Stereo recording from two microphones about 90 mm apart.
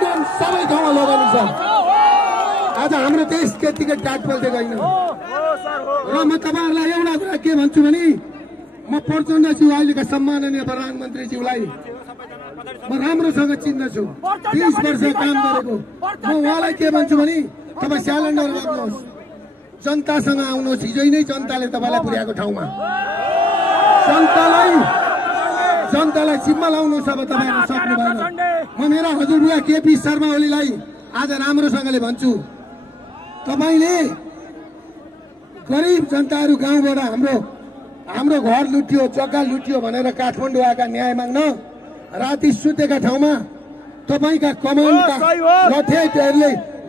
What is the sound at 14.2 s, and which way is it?
A man's voice, 40° right (ahead or behind).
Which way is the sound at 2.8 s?
15° right (ahead or behind).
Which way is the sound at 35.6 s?
25° right (ahead or behind).